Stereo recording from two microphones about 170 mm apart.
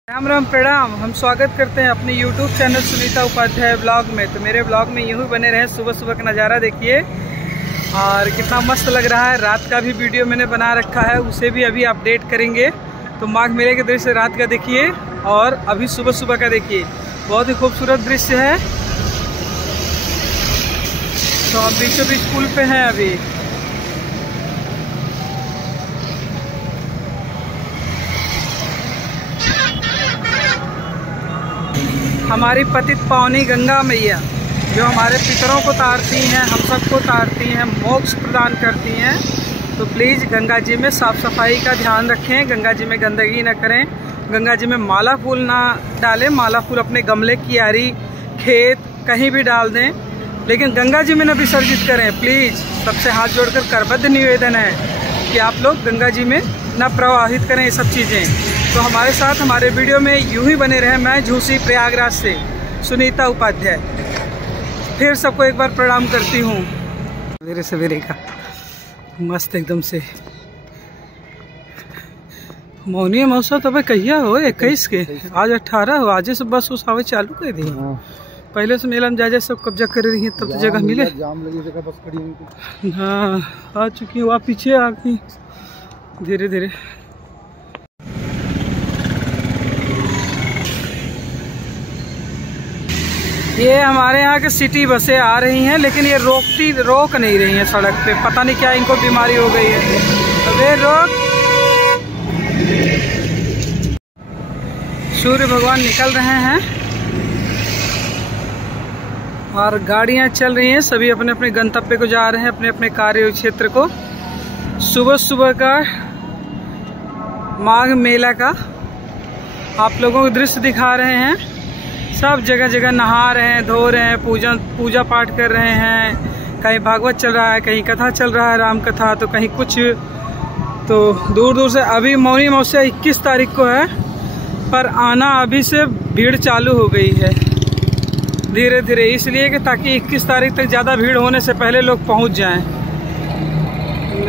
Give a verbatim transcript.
राम राम प्रणाम। हम स्वागत करते हैं अपने YouTube channel Sunita Upadhyay blog में। तो मेरे ब्लॉग में यूँ ही बने रहें। सुबह सुबह का नज़ारा देखिए और कितना मस्त लग रहा है। रात का भी वीडियो मैंने बना रखा है, उसे भी अभी अपडेट करेंगे। तो माघ मेले के दृश्य रात का देखिए और अभी सुबह सुबह का देखिए, बहुत ही खूबसूरत दृश्य है। तो हम बीचों बीच पुल पे हैं अभी। हमारी पतित पावनी गंगा मैया जो हमारे पितरों को तारती हैं, हम सबको तारती हैं, मोक्ष प्रदान करती हैं। तो प्लीज़ गंगा जी में साफ़ सफाई का ध्यान रखें, गंगा जी में गंदगी ना करें, गंगा जी में माला फूल ना डालें। माला फूल अपने गमले, क्यारी, खेत कहीं भी डाल दें, लेकिन गंगा जी में न विसर्जित करें प्लीज़। सबसे हाथ जोड़कर करबद्ध निवेदन है कि आप लोग गंगा जी में न प्रवाहित करें ये सब चीज़ें। तो हमारे साथ हमारे वीडियो में यूं ही बने रहें। मैं झूसी प्रयागराज से सुनीता उपाध्याय फिर सबको एक बार प्रणाम करती हूँ। सवेरे सवेरे का मस्त एकदम से मौनी मौसम। तब कहिया हो इक्कीस के, आज अट्ठारह हो। आज से बस उस आवे चालू कर दी। पहले से मेला में जा जाए सब कब्जा कर रही है, तब तो जगह मिले। जाम लगी जगह बस खड़ी। हाँ आ चुकी है, वहाँ पीछे आ गई धीरे धीरे। ये हमारे यहाँ के सिटी बसें आ रही हैं, लेकिन ये रोकती रोक नहीं रही हैं सड़क पे। पता नहीं क्या इनको बीमारी हो गई है। अबे रोक। सूर्य भगवान निकल रहे हैं और गाड़ियाँ चल रही हैं। सभी अपने अपने गंतव्य को जा रहे हैं, अपने अपने कार्य क्षेत्र को। सुबह सुबह का माघ मेला का आप लोगों को दृश्य दिखा रहे हैं। सब जगह जगह नहा रहे हैं, धो रहे हैं, पूजन पूजा पाठ कर रहे हैं। कहीं भागवत चल रहा है, कहीं कथा चल रहा है, राम कथा, तो कहीं कुछ। तो दूर दूर से अभी मौनी मौसा इक्कीस तारीख को है, पर आना अभी से भीड़ चालू हो गई है धीरे धीरे, इसलिए कि ताकि इक्कीस तारीख तक ज़्यादा भीड़ होने से पहले लोग पहुंच जाएं।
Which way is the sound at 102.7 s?
80° left.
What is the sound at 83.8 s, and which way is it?
Speech, 30° left (ahead or behind).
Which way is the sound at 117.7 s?
10° left (ahead or behind).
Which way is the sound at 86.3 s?
5° left (ahead or behind).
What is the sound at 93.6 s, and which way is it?
Speech, 10° left (ahead or behind).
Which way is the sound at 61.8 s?
10° left (ahead or behind).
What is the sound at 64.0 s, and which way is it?
Vehicle, 90° left.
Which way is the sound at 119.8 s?
10° left (ahead or behind).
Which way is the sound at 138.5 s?
10° left (ahead or behind).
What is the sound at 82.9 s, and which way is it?
Speech, 10° left (ahead or behind).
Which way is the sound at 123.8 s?
10° left (ahead or behind).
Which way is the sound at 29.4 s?
90° left.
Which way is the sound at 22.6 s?
5° left (ahead or behind).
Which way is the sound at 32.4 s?
10° left (ahead or behind).